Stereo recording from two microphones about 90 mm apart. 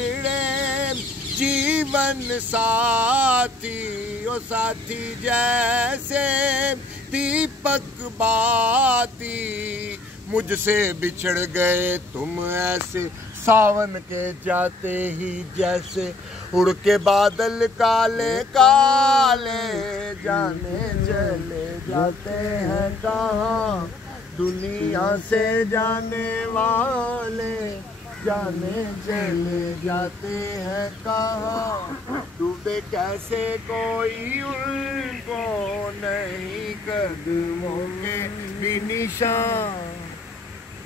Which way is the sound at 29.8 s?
30° left (ahead or behind).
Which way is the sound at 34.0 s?
15° right (ahead or behind).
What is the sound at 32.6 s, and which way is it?
Speech, 5° left (ahead or behind).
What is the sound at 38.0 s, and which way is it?
Mantra, 30° left (ahead or behind).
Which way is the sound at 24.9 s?
25° left (ahead or behind).